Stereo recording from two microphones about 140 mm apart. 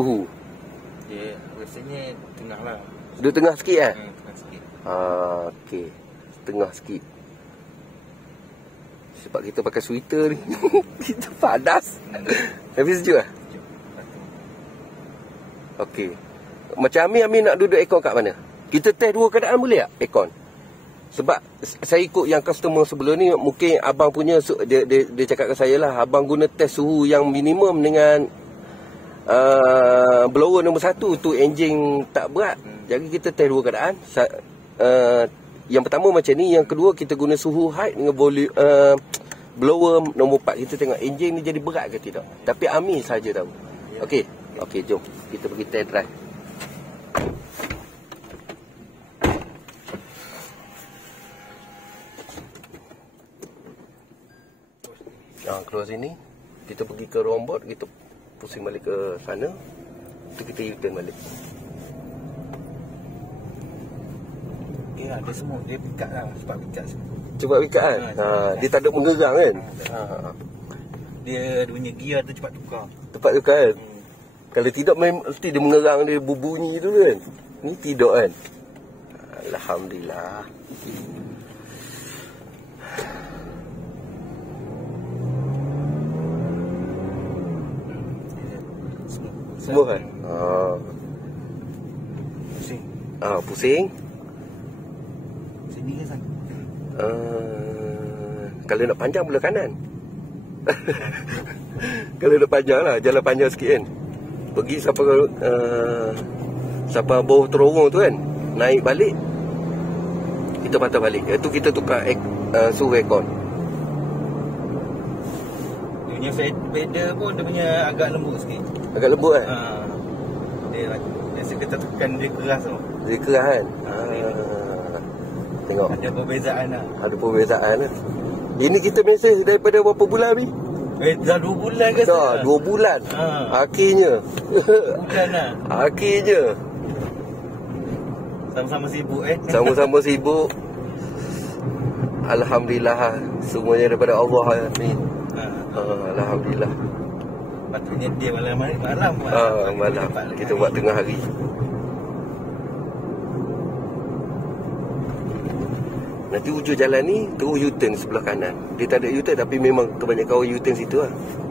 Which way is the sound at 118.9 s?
25° right (ahead or behind).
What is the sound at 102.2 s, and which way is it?
Speech, centre (ahead or behind).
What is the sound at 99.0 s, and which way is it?
Speech, 5° right (ahead or behind).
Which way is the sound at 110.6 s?
Centre (ahead or behind).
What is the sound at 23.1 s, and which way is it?
Speech, centre (ahead or behind).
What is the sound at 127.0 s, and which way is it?
Speech, 25° right (ahead or behind).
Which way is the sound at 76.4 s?
25° right (ahead or behind).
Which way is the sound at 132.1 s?
25° right (ahead or behind).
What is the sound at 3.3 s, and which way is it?
Speech, 5° right (ahead or behind).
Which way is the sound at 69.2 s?
25° right (ahead or behind).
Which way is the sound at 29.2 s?
Centre (ahead or behind).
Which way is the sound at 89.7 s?
30° right (ahead or behind).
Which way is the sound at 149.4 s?
10° left (ahead or behind).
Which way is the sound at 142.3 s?
Centre (ahead or behind).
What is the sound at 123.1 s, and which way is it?
Speech, 20° right (ahead or behind).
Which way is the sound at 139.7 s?
Centre (ahead or behind).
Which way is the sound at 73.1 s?
25° right (ahead or behind).